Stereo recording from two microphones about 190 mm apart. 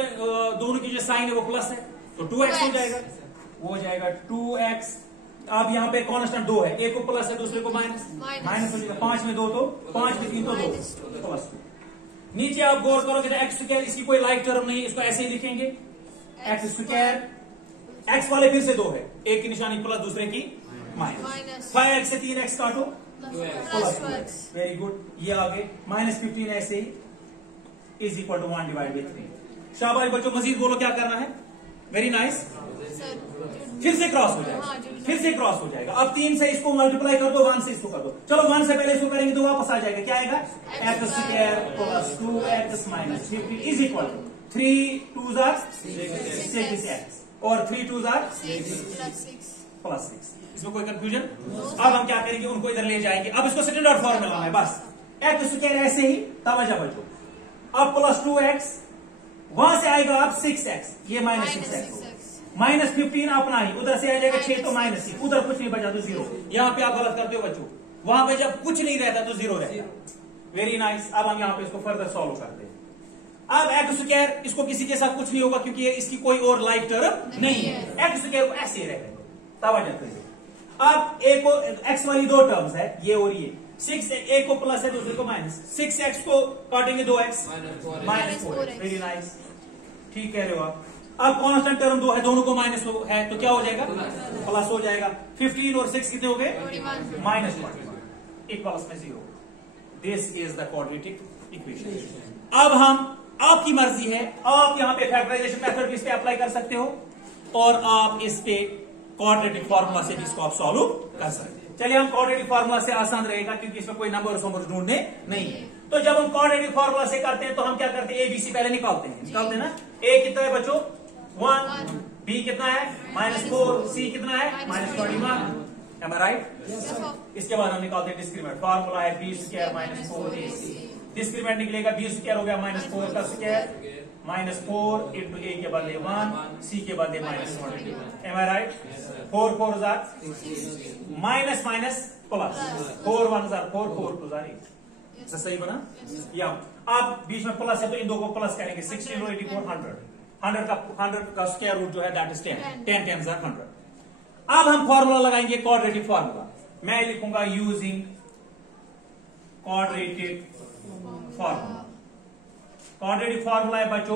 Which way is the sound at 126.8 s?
Centre (ahead or behind).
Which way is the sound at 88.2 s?
Centre (ahead or behind).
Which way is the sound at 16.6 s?
20° left (ahead or behind).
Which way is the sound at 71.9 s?
10° left (ahead or behind).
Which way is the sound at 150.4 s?
Centre (ahead or behind).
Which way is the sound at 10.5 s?
Centre (ahead or behind).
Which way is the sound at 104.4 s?
10° left (ahead or behind).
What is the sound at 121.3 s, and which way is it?
A man's voice, centre (ahead or behind).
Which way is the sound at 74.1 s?
35° left (ahead or behind).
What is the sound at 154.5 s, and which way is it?
A man's voice, 20° left (ahead or behind).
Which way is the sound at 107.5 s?
30° left (ahead or behind).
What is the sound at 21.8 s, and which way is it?
A man's voice, 25° left (ahead or behind).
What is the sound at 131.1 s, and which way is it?
A man's voice, 5° left (ahead or behind).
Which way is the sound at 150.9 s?
15° left (ahead or behind).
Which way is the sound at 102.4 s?
35° left (ahead or behind).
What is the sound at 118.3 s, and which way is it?
A woman's voice, 10° left (ahead or behind).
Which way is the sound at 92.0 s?
25° left (ahead or behind).